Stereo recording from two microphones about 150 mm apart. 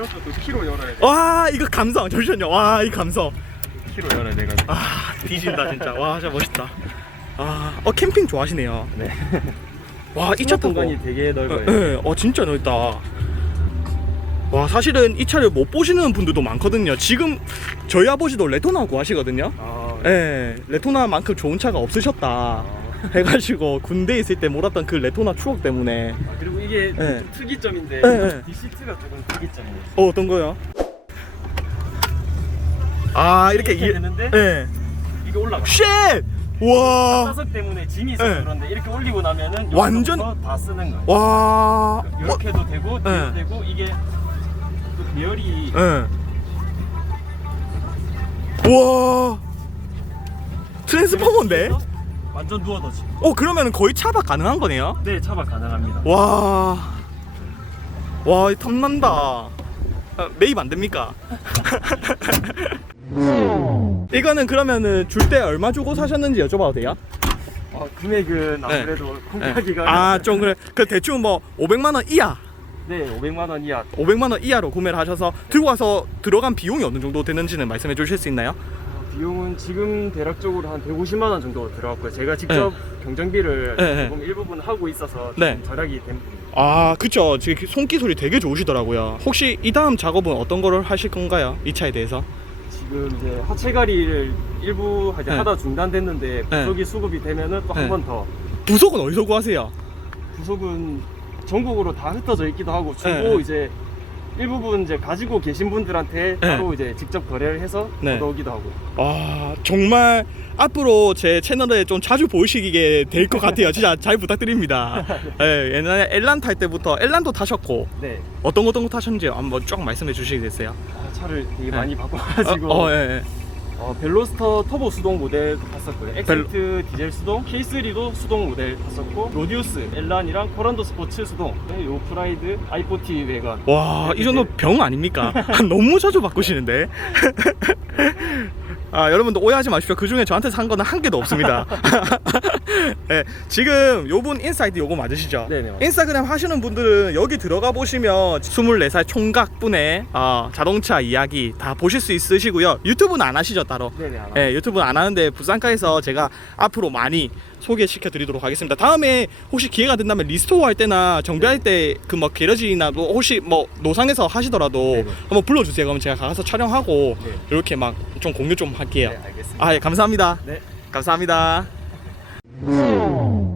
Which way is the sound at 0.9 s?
5° right (ahead or behind).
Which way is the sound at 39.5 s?
10° right (ahead or behind).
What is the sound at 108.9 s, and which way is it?
Speech, 60° right (ahead or behind).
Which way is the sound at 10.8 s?
60° left (ahead or behind).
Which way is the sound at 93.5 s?
20° right (ahead or behind).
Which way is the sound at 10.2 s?
10° right (ahead or behind).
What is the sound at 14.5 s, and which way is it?
Speech, 5° right (ahead or behind).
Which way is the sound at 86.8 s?
60° right (ahead or behind).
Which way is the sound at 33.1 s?
Centre (ahead or behind).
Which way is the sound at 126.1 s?
35° right (ahead or behind).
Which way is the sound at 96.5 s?
45° right (ahead or behind).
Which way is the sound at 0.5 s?
10° left (ahead or behind).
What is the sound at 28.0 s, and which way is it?
Speech, 10° left (ahead or behind).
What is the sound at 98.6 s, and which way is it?
Speech, 50° right (ahead or behind).